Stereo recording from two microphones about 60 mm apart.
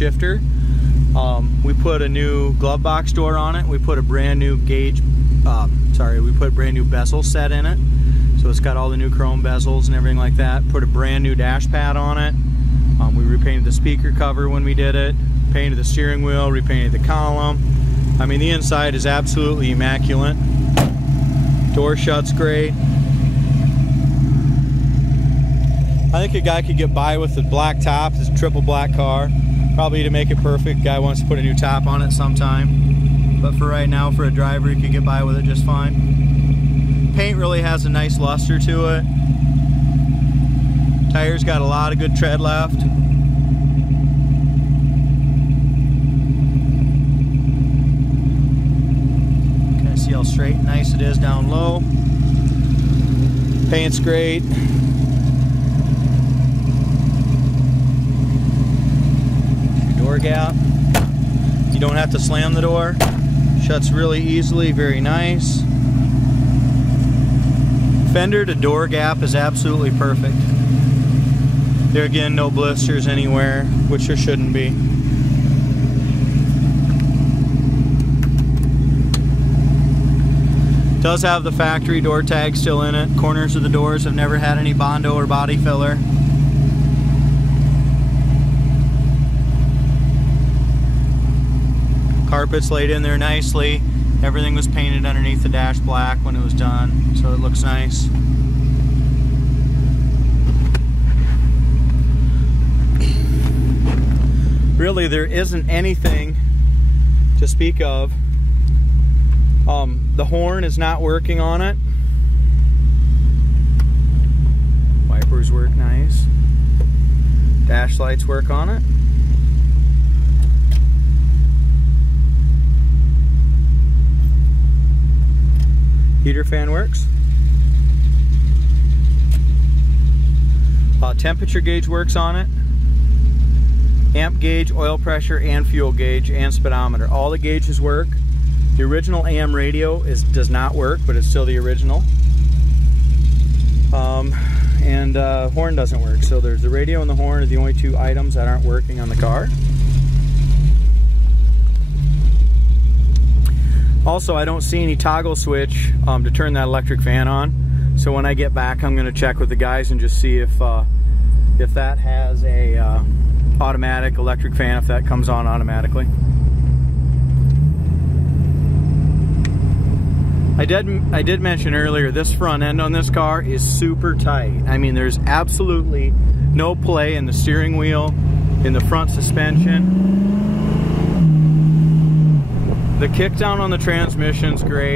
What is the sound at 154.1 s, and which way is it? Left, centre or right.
Speech, left.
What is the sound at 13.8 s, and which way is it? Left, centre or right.
Speech, centre.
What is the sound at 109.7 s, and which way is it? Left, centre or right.
Speech, left.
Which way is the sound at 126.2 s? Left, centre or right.
Left.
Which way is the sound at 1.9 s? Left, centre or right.
Centre.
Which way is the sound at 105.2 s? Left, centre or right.
Left.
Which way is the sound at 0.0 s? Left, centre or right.
Centre.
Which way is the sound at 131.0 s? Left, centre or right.
Centre.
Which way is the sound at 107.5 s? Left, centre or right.
Centre.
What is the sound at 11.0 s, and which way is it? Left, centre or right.
Speech, centre.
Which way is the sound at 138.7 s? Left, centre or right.
Left.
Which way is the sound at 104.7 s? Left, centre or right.
Left.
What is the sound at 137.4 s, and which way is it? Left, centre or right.
Speech, left.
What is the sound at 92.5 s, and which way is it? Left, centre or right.
Speech, centre.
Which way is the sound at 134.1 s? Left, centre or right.
Centre.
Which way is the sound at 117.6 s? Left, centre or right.
Left.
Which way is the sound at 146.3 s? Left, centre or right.
Left.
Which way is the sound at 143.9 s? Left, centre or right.
Left.